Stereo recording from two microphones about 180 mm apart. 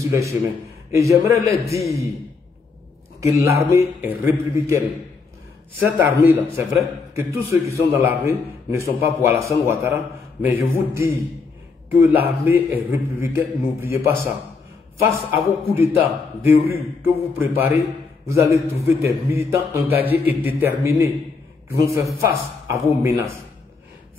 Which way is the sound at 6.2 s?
10° right (ahead or behind).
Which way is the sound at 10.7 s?
15° right (ahead or behind).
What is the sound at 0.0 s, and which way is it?
A man's voice, 15° right (ahead or behind).